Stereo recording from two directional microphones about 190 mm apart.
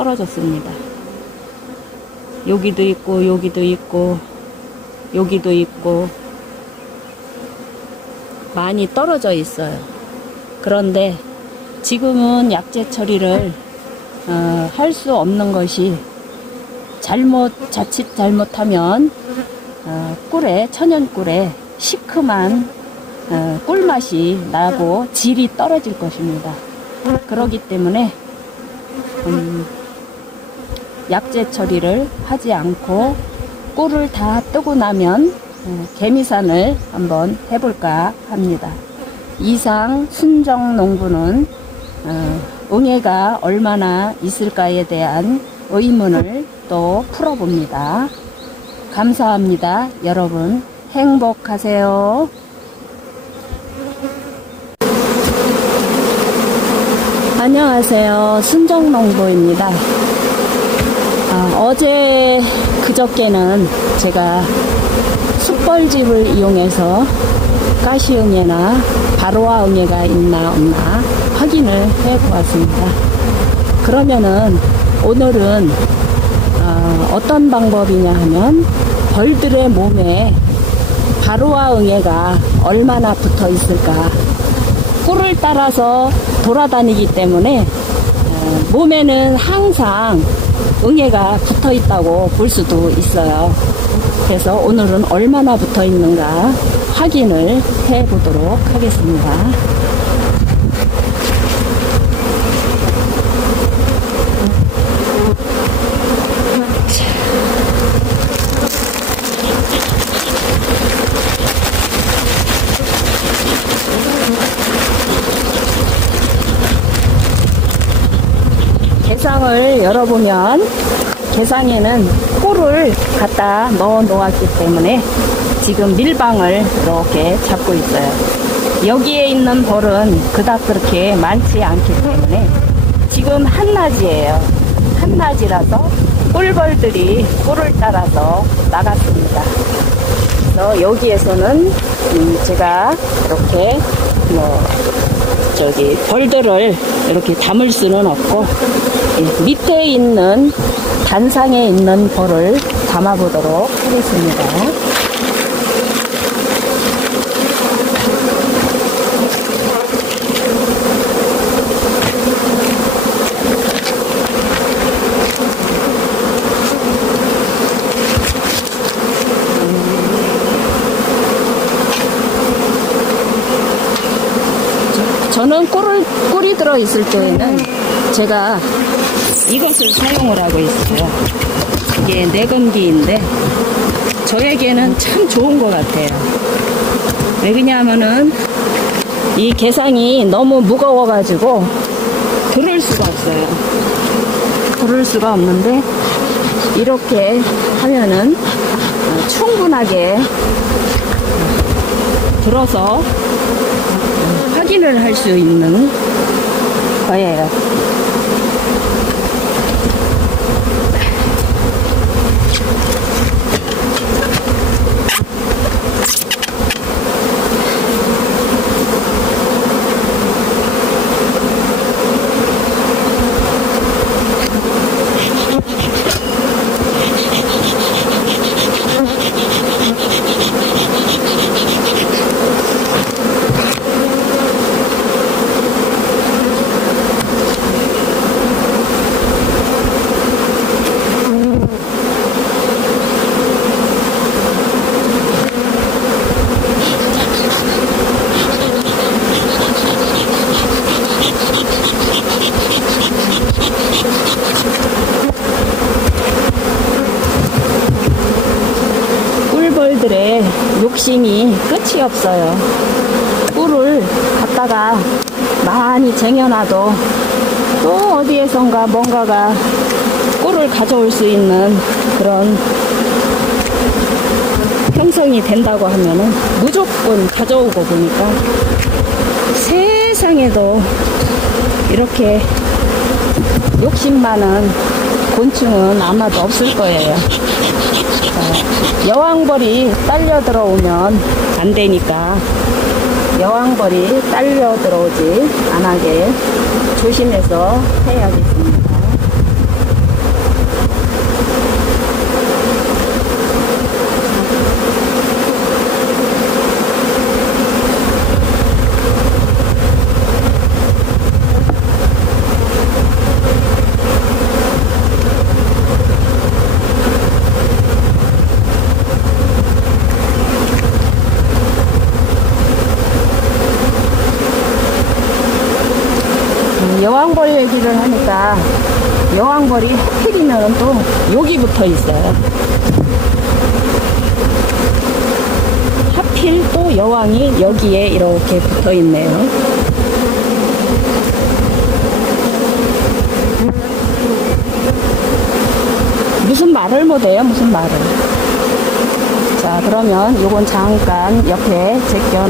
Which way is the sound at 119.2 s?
20° right (ahead or behind).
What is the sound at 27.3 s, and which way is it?
Speech, 20° left (ahead or behind).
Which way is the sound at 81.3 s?
25° right (ahead or behind).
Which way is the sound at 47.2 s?
20° left (ahead or behind).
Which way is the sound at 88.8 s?
25° right (ahead or behind).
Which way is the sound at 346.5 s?
35° right (ahead or behind).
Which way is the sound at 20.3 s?
25° left (ahead or behind).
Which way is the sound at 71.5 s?
25° right (ahead or behind).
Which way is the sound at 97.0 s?
25° right (ahead or behind).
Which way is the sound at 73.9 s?
25° right (ahead or behind).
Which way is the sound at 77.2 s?
20° right (ahead or behind).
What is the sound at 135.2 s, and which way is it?
Speech, 10° right (ahead or behind).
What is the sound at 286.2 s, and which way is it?
Speech, 25° right (ahead or behind).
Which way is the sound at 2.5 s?
30° left (ahead or behind).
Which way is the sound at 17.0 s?
25° left (ahead or behind).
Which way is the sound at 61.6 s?
25° right (ahead or behind).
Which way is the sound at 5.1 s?
30° left (ahead or behind).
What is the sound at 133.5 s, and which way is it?
Speech, 10° right (ahead or behind).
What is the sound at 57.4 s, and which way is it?
Speech, 25° right (ahead or behind).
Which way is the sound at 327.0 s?
20° right (ahead or behind).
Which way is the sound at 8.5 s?
30° left (ahead or behind).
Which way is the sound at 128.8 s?
5° right (ahead or behind).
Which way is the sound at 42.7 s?
20° left (ahead or behind).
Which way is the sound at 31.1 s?
25° left (ahead or behind).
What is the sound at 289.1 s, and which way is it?
Speech, 25° right (ahead or behind).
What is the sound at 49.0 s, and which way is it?
A woman's voice, 20° left (ahead or behind).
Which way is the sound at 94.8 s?
25° right (ahead or behind).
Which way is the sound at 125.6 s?
10° right (ahead or behind).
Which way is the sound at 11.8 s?
30° left (ahead or behind).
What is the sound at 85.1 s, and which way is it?
Speech, 30° right (ahead or behind).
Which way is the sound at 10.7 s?
30° left (ahead or behind).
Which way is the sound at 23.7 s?
25° left (ahead or behind).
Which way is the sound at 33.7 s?
25° left (ahead or behind).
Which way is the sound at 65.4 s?
25° right (ahead or behind).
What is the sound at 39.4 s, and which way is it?
Speech, 25° left (ahead or behind).